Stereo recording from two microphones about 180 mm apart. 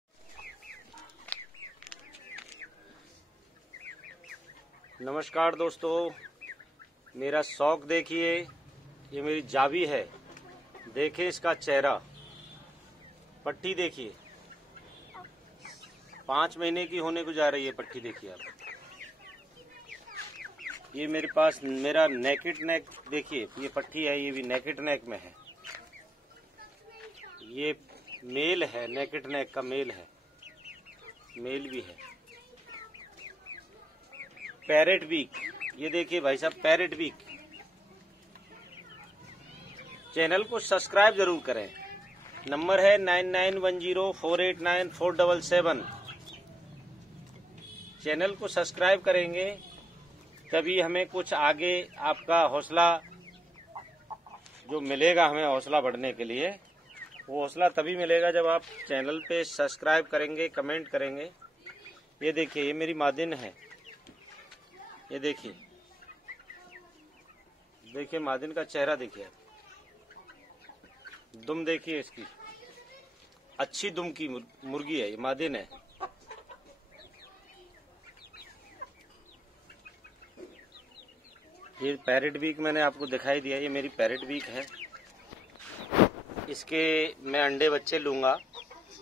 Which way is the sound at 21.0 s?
10° right (ahead or behind).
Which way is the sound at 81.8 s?
10° right (ahead or behind).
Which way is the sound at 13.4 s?
Centre (ahead or behind).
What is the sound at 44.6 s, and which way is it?
Speech, centre (ahead or behind).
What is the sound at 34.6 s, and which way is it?
Speech, 10° right (ahead or behind).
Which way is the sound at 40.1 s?
5° left (ahead or behind).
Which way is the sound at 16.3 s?
Centre (ahead or behind).